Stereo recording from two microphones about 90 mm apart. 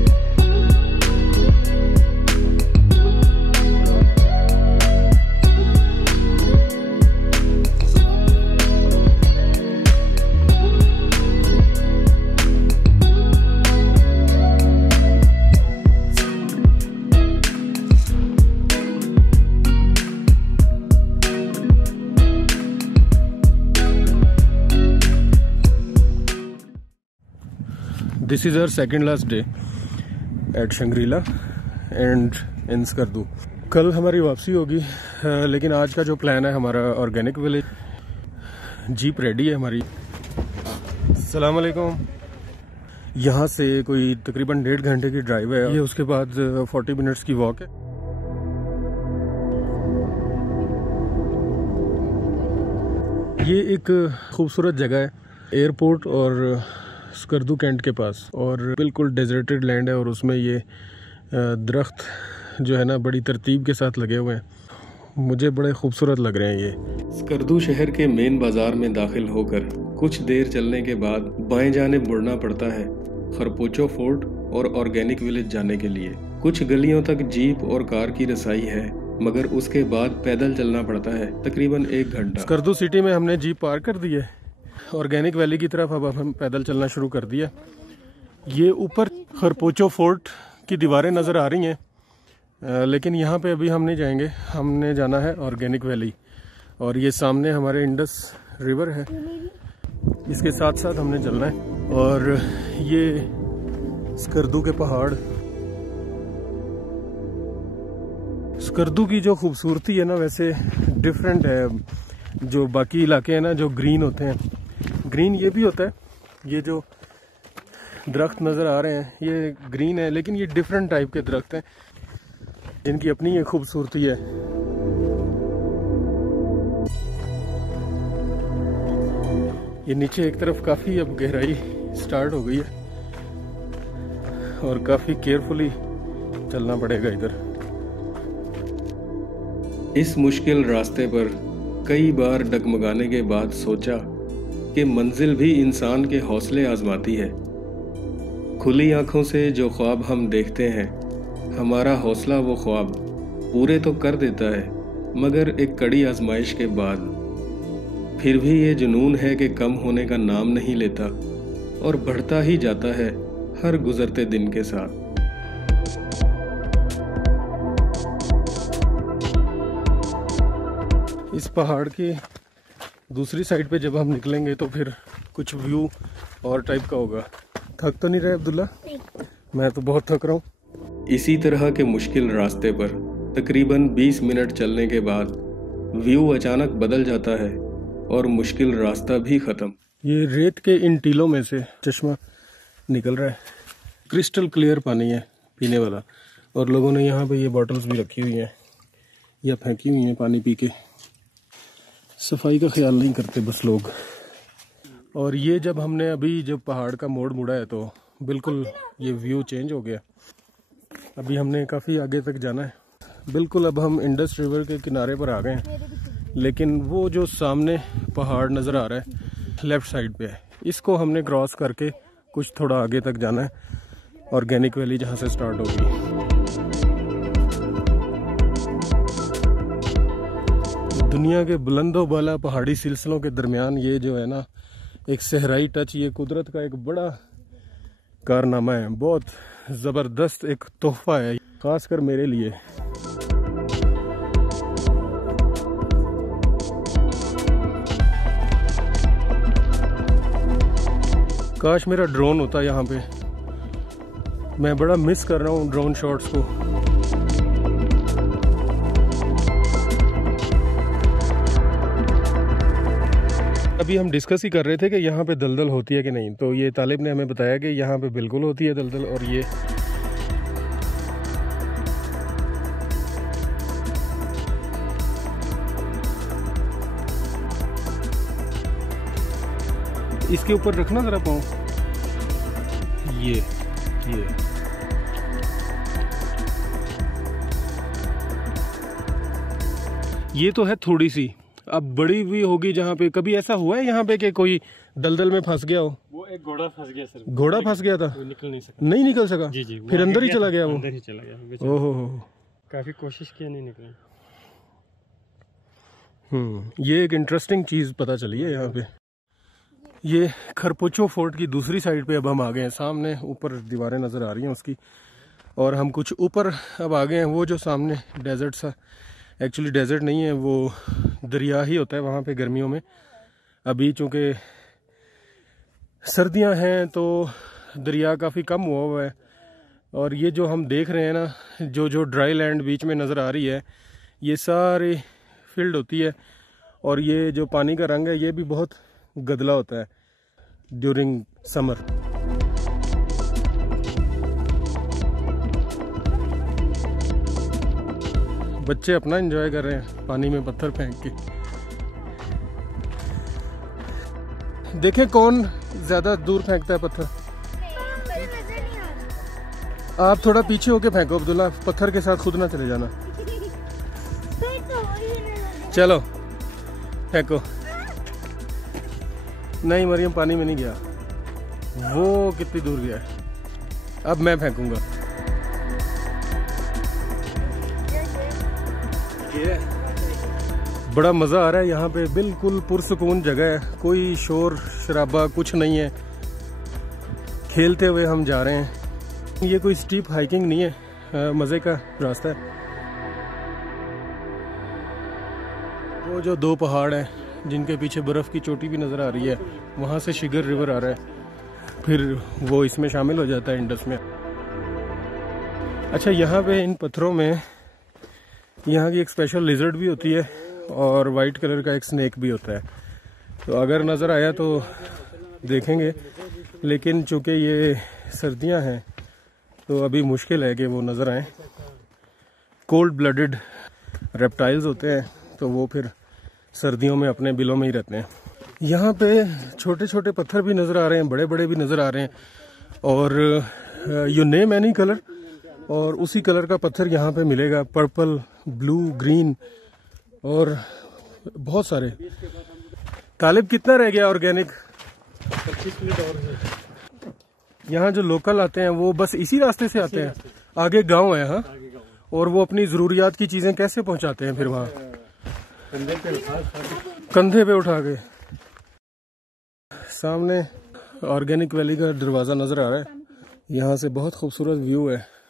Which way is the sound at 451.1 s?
Centre (ahead or behind).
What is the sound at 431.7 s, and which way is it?
Speech, 5° left (ahead or behind).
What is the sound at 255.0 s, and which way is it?
Speech, 25° left (ahead or behind).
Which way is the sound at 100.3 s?
25° left (ahead or behind).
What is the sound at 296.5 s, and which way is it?
Speech, 70° left (ahead or behind).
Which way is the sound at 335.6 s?
15° left (ahead or behind).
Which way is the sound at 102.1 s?
Centre (ahead or behind).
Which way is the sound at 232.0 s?
5° right (ahead or behind).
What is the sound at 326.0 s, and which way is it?
A man's voice, 35° left (ahead or behind).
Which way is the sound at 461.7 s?
50° left (ahead or behind).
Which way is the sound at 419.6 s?
25° left (ahead or behind).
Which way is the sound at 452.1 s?
25° left (ahead or behind).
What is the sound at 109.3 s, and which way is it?
Speech, 40° left (ahead or behind).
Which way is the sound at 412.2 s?
20° left (ahead or behind).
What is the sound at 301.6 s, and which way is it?
A man's voice, 10° left (ahead or behind).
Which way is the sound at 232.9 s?
20° left (ahead or behind).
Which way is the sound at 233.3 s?
45° left (ahead or behind).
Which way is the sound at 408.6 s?
30° left (ahead or behind).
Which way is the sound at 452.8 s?
35° left (ahead or behind).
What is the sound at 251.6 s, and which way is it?
Speech, 15° left (ahead or behind).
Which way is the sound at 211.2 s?
20° left (ahead or behind).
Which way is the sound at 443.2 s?
30° left (ahead or behind).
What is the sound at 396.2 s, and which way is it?
A man's voice, centre (ahead or behind).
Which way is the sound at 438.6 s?
45° left (ahead or behind).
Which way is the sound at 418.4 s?
40° left (ahead or behind).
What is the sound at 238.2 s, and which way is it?
Speech, 25° left (ahead or behind).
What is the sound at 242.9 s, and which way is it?
Music, centre (ahead or behind).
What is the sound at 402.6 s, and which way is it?
Speech, 20° left (ahead or behind).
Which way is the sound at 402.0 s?
Centre (ahead or behind).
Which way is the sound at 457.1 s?
20° left (ahead or behind).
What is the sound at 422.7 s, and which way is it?
Speech, 15° left (ahead or behind).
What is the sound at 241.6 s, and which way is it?
Speech, 35° left (ahead or behind).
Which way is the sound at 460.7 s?
20° left (ahead or behind).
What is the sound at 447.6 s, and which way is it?
Speech, 20° left (ahead or behind).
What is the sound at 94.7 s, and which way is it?
Speech, 15° left (ahead or behind).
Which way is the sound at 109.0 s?
20° left (ahead or behind).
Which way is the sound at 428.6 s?
35° left (ahead or behind).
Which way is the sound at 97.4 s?
25° right (ahead or behind).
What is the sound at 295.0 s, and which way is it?
Speech, 45° left (ahead or behind).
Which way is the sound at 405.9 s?
15° left (ahead or behind).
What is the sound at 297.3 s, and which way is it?
Speech, 50° left (ahead or behind).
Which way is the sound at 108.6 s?
Centre (ahead or behind).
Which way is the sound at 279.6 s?
Centre (ahead or behind).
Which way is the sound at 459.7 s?
25° left (ahead or behind).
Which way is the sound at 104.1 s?
40° right (ahead or behind).